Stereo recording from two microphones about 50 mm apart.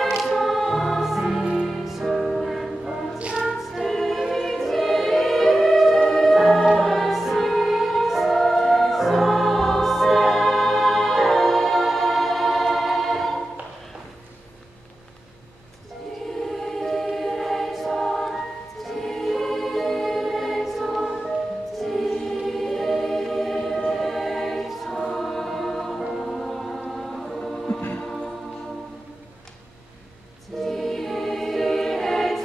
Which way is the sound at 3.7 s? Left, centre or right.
Centre.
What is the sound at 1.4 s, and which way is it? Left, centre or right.
Music, centre.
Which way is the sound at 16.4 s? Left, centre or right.
Centre.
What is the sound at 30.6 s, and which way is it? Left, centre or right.
Choir, centre.